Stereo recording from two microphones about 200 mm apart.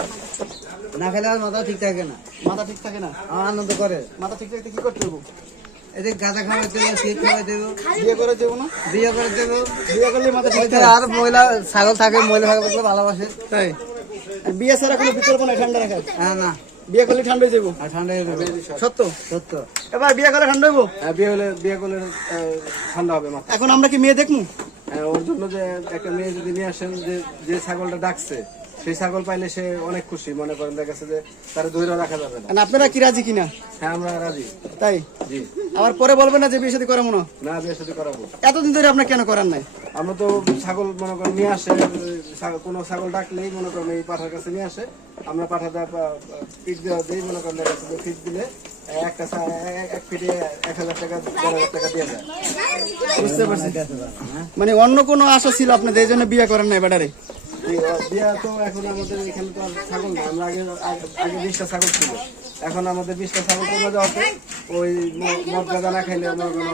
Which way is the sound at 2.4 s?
30° right (ahead or behind).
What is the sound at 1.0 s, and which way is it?
A man's voice, 40° right (ahead or behind).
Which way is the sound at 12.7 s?
40° right (ahead or behind).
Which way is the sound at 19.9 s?
15° right (ahead or behind).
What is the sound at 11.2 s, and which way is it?
A man's voice, 5° left (ahead or behind).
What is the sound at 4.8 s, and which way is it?
A man's voice, 15° right (ahead or behind).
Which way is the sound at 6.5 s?
55° left (ahead or behind).